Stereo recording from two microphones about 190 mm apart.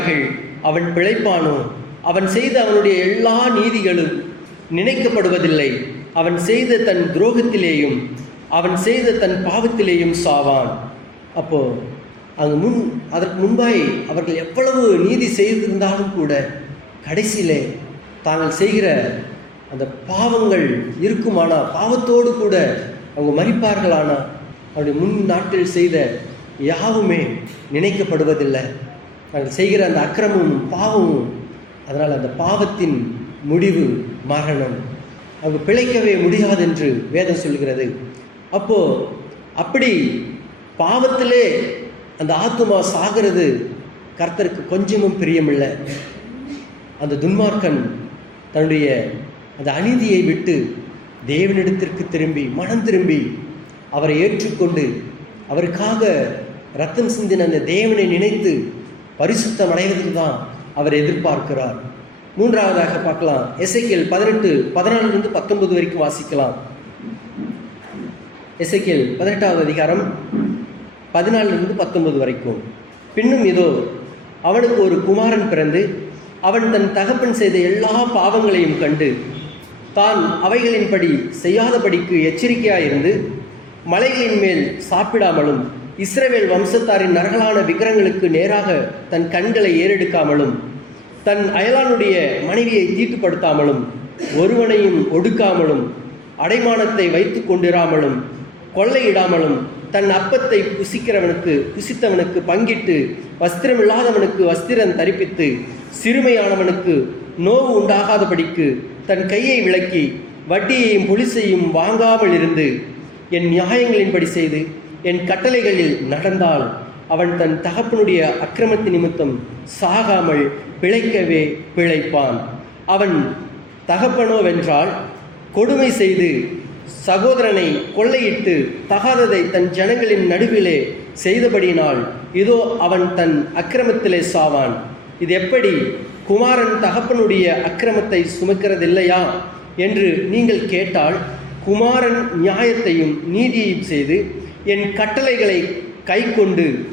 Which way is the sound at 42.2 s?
45° left (ahead or behind).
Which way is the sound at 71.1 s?
50° left (ahead or behind).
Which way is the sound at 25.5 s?
45° left (ahead or behind).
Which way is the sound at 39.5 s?
45° left (ahead or behind).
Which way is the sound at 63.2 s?
45° left (ahead or behind).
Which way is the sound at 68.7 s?
50° left (ahead or behind).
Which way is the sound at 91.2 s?
50° left (ahead or behind).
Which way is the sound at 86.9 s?
50° left (ahead or behind).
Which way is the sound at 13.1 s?
45° left (ahead or behind).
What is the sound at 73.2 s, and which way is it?
A man's voice, 45° left (ahead or behind).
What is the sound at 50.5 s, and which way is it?
A man's voice, 45° left (ahead or behind).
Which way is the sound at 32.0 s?
45° left (ahead or behind).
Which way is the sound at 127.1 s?
45° left (ahead or behind).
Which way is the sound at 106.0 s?
45° left (ahead or behind).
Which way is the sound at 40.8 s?
45° left (ahead or behind).